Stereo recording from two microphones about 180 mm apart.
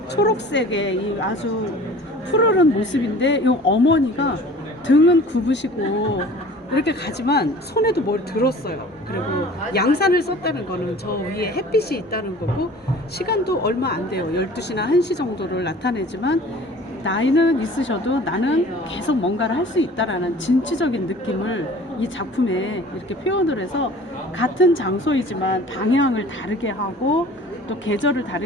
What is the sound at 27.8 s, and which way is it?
A woman's voice, 90° left.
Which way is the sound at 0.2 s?
75° left (ahead or behind).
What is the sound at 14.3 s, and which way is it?
A woman's voice, 70° left (ahead or behind).